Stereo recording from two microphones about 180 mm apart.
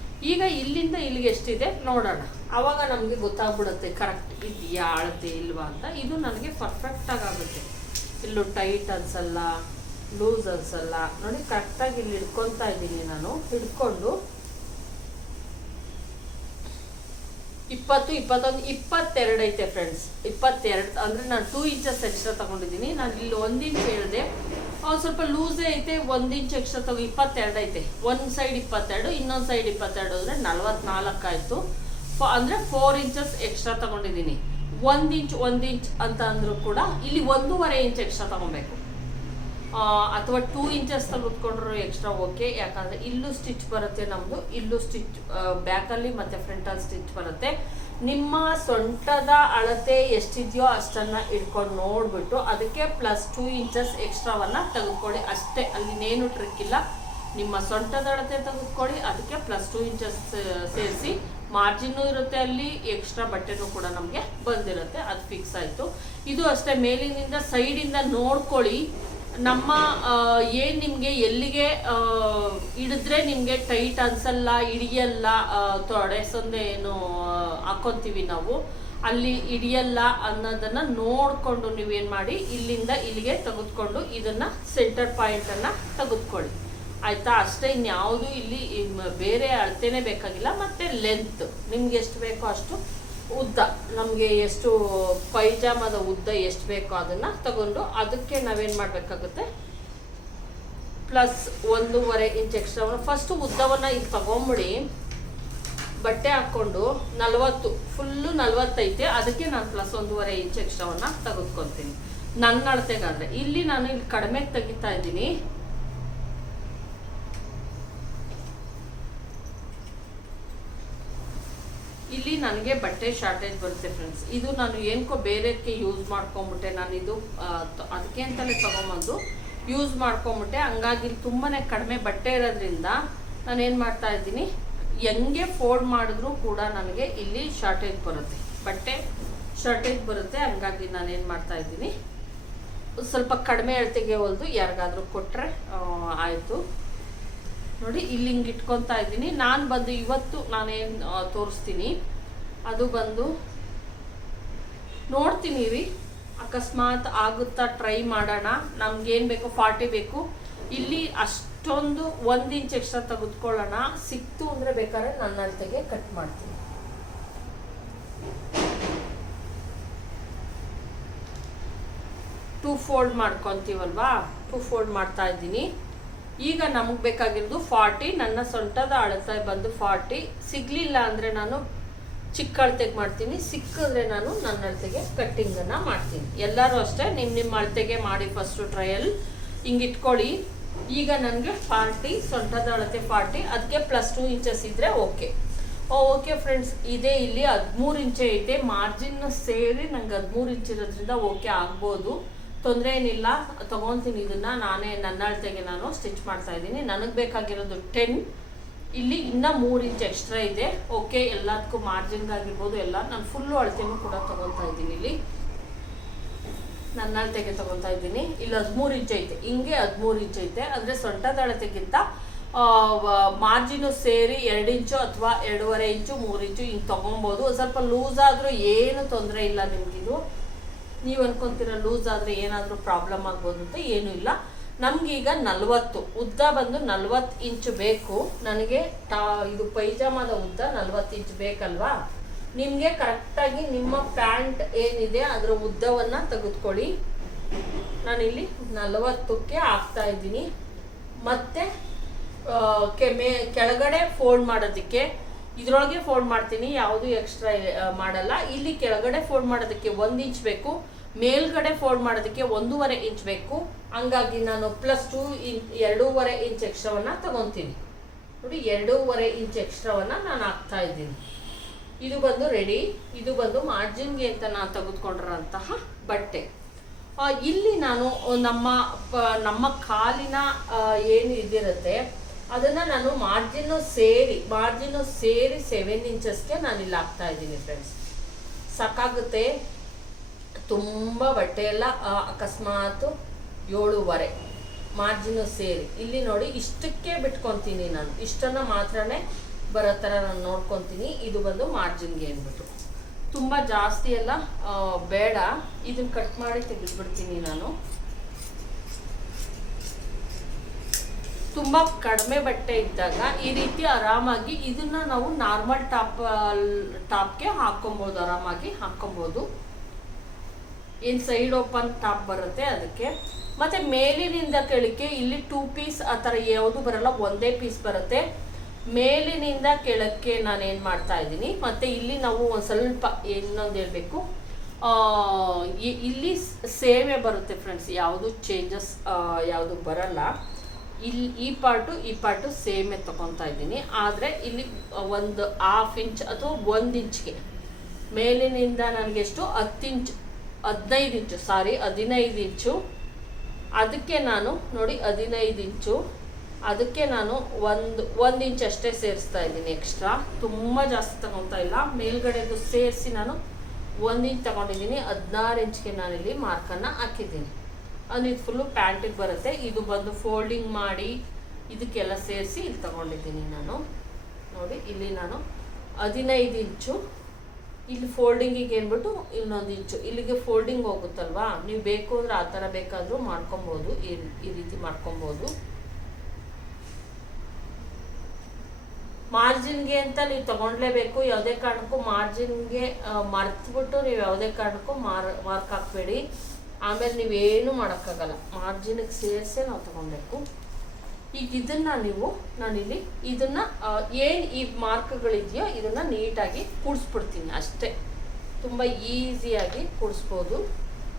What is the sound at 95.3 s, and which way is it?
A woman's voice, centre (ahead or behind).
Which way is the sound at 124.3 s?
5° left (ahead or behind).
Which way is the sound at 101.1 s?
5° left (ahead or behind).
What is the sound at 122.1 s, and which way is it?
A woman's voice, 5° left (ahead or behind).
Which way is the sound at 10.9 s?
15° left (ahead or behind).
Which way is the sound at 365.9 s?
5° left (ahead or behind).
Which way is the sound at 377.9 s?
10° left (ahead or behind).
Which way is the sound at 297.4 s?
5° right (ahead or behind).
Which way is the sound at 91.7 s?
5° left (ahead or behind).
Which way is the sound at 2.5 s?
20° left (ahead or behind).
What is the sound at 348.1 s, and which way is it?
A woman's voice, 10° left (ahead or behind).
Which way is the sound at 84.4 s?
Centre (ahead or behind).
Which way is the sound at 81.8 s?
Centre (ahead or behind).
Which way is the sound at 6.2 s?
5° left (ahead or behind).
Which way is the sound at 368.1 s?
5° left (ahead or behind).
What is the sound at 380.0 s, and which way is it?
Speech, 5° left (ahead or behind).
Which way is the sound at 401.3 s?
10° left (ahead or behind).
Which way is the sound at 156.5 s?
Centre (ahead or behind).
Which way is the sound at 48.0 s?
15° left (ahead or behind).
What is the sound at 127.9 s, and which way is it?
A woman's voice, 5° left (ahead or behind).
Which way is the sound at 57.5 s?
5° left (ahead or behind).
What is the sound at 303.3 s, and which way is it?
A woman's voice, 5° left (ahead or behind).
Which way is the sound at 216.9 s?
10° left (ahead or behind).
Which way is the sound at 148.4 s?
5° left (ahead or behind).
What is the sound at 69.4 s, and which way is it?
A woman's voice, 5° left (ahead or behind).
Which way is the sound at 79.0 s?
5° left (ahead or behind).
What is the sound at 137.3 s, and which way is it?
A woman's voice, 5° left (ahead or behind).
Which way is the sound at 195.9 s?
5° left (ahead or behind).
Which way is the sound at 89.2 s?
5° left (ahead or behind).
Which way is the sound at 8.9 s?
10° left (ahead or behind).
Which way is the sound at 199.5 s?
5° left (ahead or behind).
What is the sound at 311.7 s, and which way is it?
A woman's voice, centre (ahead or behind).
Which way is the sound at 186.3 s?
Centre (ahead or behind).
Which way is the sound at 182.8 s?
Centre (ahead or behind).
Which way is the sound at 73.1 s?
Centre (ahead or behind).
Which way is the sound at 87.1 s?
5° left (ahead or behind).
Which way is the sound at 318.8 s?
5° left (ahead or behind).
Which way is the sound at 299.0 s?
5° right (ahead or behind).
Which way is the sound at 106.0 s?
Centre (ahead or behind).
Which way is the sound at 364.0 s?
5° left (ahead or behind).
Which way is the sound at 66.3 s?
5° left (ahead or behind).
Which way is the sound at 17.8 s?
5° left (ahead or behind).